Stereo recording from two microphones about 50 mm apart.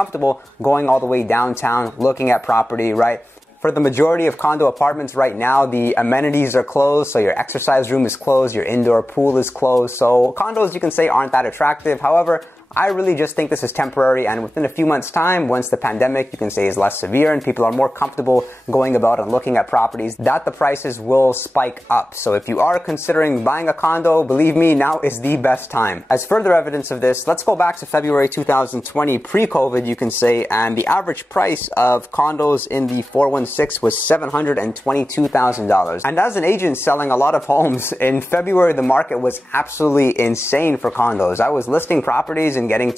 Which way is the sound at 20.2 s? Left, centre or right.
Left.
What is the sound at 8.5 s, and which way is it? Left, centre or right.
Speech, left.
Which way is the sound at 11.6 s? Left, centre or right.
Left.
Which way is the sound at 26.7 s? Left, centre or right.
Left.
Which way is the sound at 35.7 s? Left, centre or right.
Left.